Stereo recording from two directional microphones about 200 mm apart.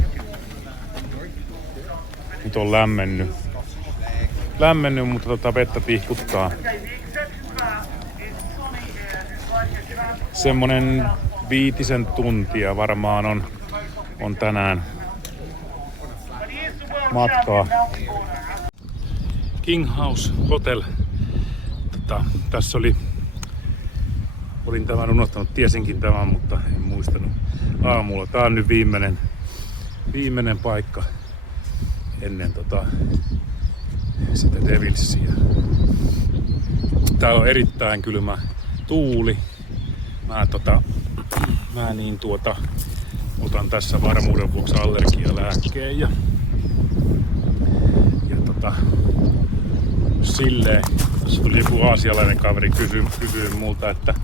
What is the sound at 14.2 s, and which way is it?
Speech, centre (ahead or behind).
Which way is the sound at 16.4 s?
45° right (ahead or behind).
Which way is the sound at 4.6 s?
5° right (ahead or behind).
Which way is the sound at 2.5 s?
Centre (ahead or behind).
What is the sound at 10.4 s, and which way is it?
Speech, 5° left (ahead or behind).